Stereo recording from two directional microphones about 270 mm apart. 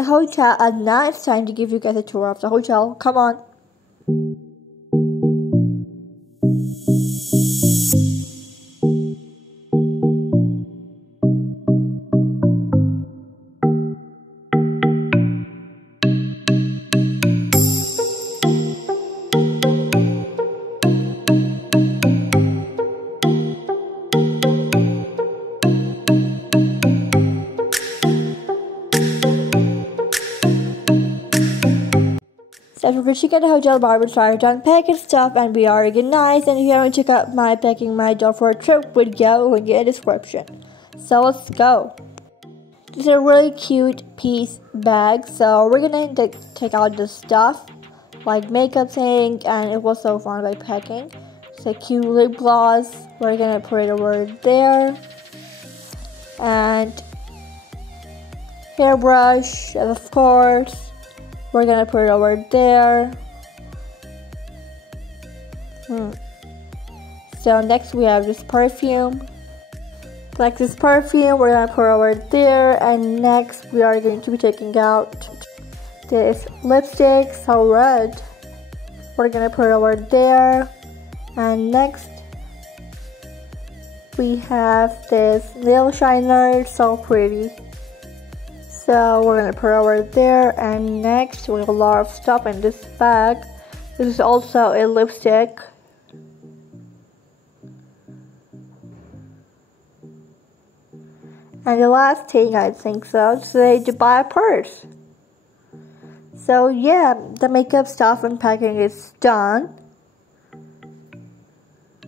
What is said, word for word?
Hotel, and now it's time to give you guys a tour of the hotel. Come on. So after we check out the hotel bar, we started done packing stuff and we are organized. And if you haven't checked out my packing my doll for a trip video, link in the description. So let's go. This is a really cute piece bag. So we're gonna take out the stuff like makeup thing, and it was so fun by packing. It's a cute lip gloss. We're gonna put it over there. And hairbrush, of course. We're gonna put it over there. Hmm. So next we have this perfume. Like this perfume, we're gonna put it over there. And next we are going to be taking out this lipstick, so red. We're gonna put it over there. And next we have this nail shiner, so pretty. So we're gonna put it over there, and next we have a lot of stuff in this bag. This is also a lipstick. And the last thing I think so, is to buy a purse. So yeah, the makeup stuff and packing is done.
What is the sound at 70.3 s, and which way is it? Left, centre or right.
Speech, centre.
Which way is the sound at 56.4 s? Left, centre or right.
Centre.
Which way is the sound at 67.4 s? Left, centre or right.
Centre.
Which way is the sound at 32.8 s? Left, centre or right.
Centre.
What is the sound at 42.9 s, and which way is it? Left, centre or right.
Speech, centre.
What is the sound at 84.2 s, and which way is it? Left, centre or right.
Speech, centre.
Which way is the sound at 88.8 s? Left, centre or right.
Centre.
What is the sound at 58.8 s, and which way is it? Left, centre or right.
Speech, centre.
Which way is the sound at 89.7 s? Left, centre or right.
Centre.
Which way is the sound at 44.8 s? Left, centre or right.
Centre.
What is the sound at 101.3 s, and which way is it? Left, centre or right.
Speech, centre.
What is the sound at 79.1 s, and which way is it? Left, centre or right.
Speech, centre.